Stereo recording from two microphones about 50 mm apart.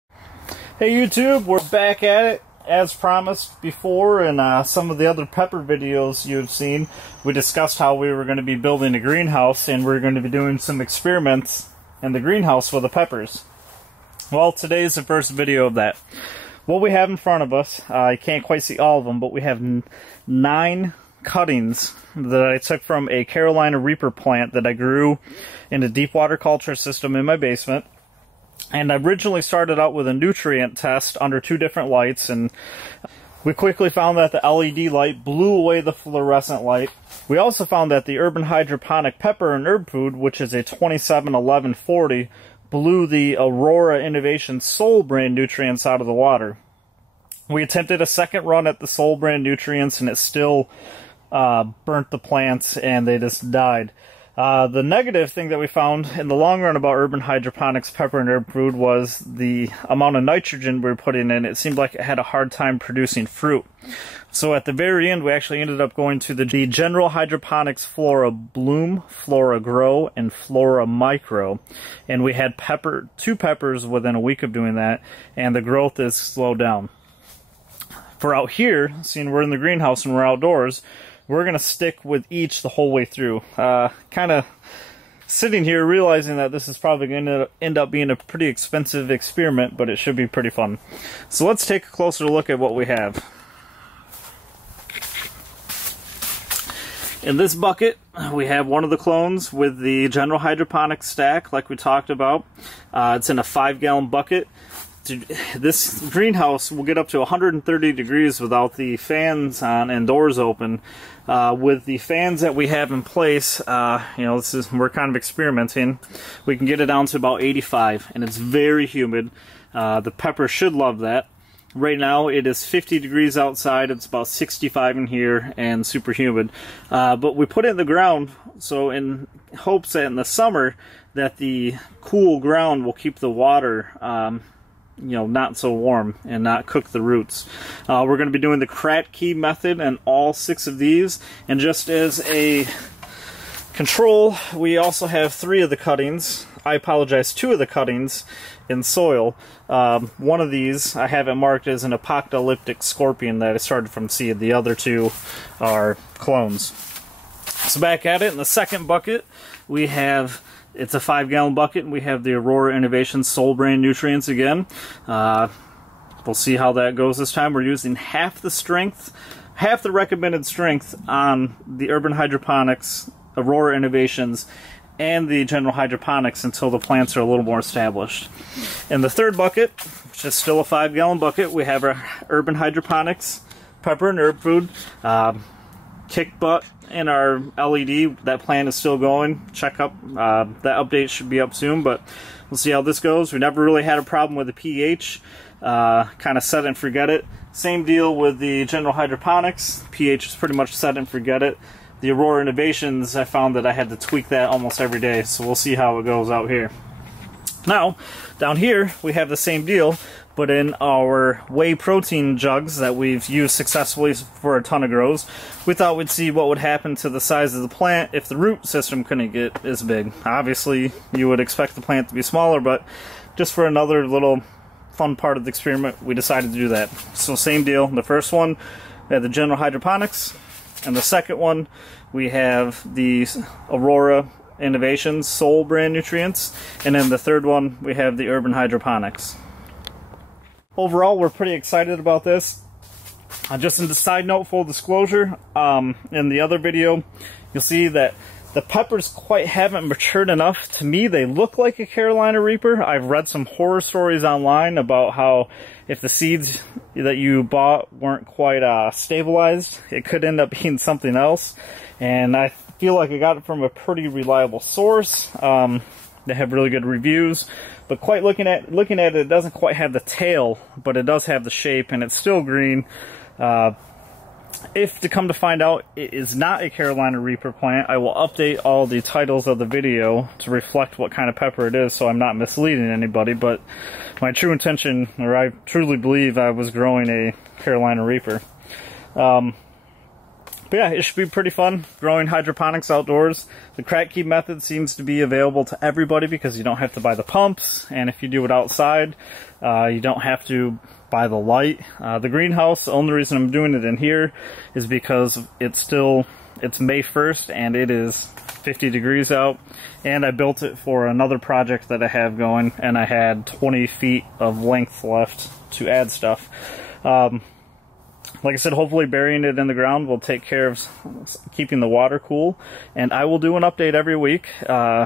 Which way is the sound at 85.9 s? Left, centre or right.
Right.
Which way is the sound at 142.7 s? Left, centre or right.
Centre.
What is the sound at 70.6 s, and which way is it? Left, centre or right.
Speech, left.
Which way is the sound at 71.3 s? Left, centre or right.
Centre.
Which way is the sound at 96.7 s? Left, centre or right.
Centre.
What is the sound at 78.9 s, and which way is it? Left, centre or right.
Speech, right.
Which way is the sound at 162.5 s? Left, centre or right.
Centre.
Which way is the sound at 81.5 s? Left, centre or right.
Right.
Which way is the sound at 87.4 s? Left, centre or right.
Centre.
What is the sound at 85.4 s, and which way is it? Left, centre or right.
Speech, centre.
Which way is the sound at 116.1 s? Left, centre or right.
Centre.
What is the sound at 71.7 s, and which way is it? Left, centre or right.
Speech, right.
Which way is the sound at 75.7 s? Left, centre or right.
Right.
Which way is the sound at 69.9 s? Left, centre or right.
Right.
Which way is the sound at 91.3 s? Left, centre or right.
Centre.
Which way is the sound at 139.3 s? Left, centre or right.
Centre.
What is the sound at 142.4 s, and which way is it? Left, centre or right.
Speech, centre.